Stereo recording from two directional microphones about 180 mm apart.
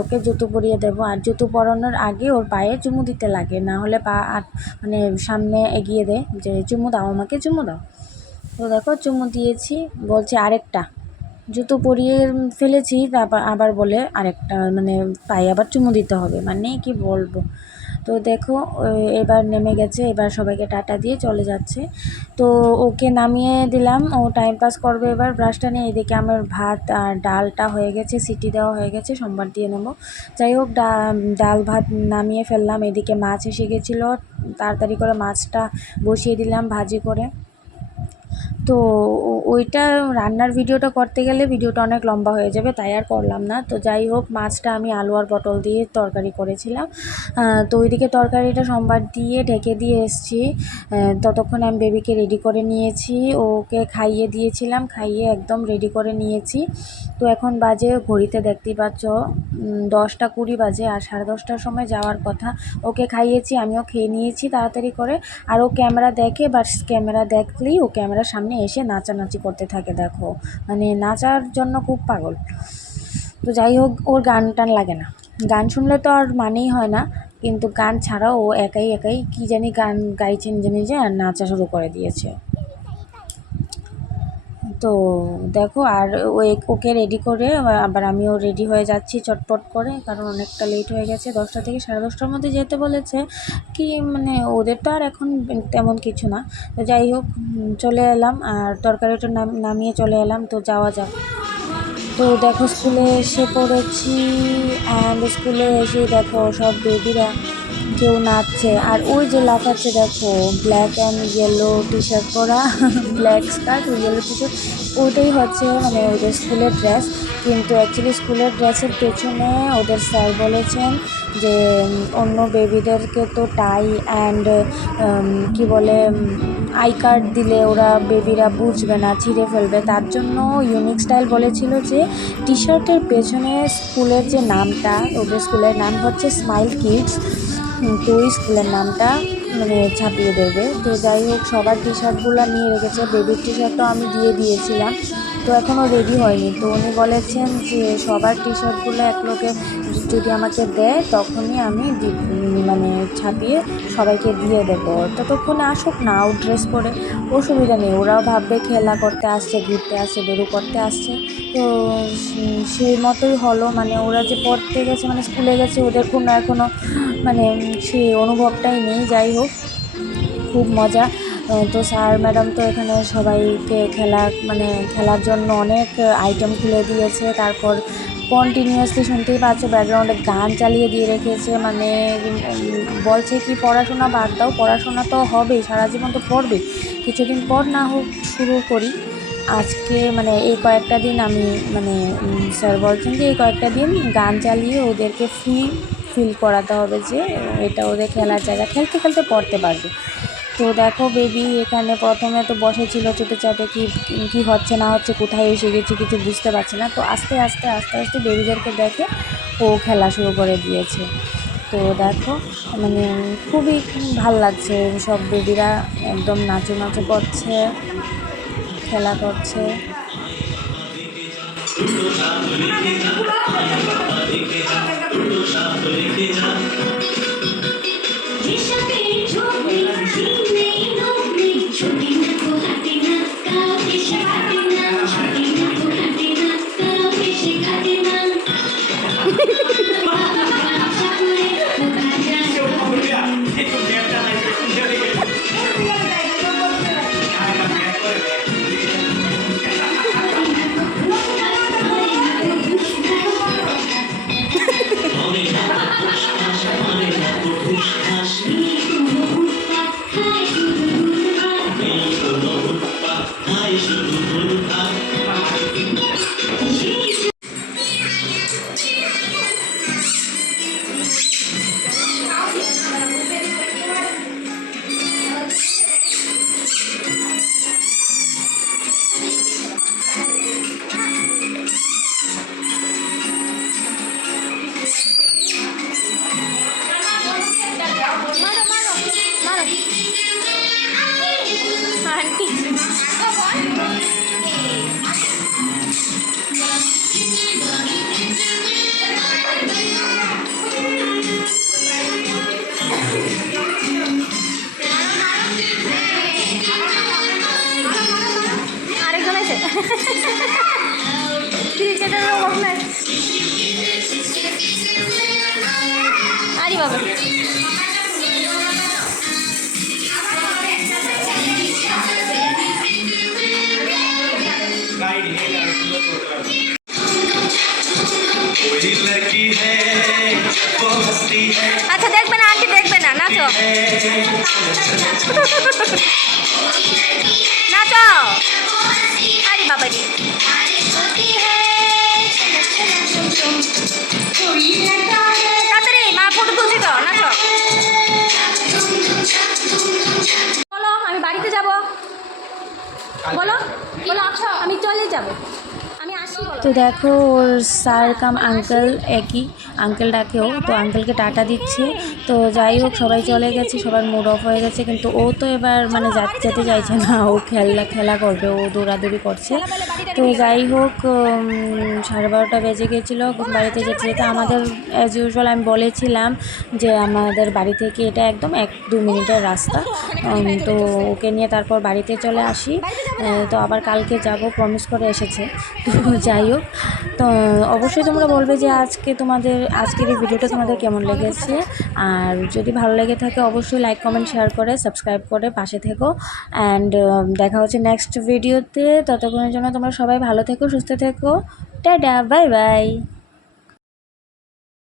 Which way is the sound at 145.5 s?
20° left (ahead or behind).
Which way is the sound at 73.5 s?
20° left (ahead or behind).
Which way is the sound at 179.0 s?
15° left (ahead or behind).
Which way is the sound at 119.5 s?
20° left (ahead or behind).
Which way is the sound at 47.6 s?
20° left (ahead or behind).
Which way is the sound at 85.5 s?
20° left (ahead or behind).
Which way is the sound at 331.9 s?
5° right (ahead or behind).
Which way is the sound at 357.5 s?
35° left (ahead or behind).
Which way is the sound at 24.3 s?
20° left (ahead or behind).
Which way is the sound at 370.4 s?
30° left (ahead or behind).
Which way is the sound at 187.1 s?
15° left (ahead or behind).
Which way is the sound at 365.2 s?
30° left (ahead or behind).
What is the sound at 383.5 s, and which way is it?
A woman's voice, 30° left (ahead or behind).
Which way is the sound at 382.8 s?
25° right (ahead or behind).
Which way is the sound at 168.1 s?
10° left (ahead or behind).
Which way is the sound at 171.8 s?
15° left (ahead or behind).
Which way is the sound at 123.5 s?
25° left (ahead or behind).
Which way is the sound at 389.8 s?
15° right (ahead or behind).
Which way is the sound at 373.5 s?
10° right (ahead or behind).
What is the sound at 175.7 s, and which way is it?
A woman's voice, 20° left (ahead or behind).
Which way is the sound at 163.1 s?
15° left (ahead or behind).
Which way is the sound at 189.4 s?
20° left (ahead or behind).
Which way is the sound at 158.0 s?
20° left (ahead or behind).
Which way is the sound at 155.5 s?
15° left (ahead or behind).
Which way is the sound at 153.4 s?
20° left (ahead or behind).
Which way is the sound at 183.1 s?
15° left (ahead or behind).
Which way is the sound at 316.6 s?
25° right (ahead or behind).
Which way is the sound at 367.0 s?
30° left (ahead or behind).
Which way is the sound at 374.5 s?
35° left (ahead or behind).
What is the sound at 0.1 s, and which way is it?
Speech, 20° left (ahead or behind).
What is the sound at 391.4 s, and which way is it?
Speech, 25° left (ahead or behind).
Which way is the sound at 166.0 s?
25° left (ahead or behind).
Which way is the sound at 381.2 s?
35° left (ahead or behind).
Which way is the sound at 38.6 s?
15° left (ahead or behind).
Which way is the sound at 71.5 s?
15° left (ahead or behind).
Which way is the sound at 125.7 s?
25° left (ahead or behind).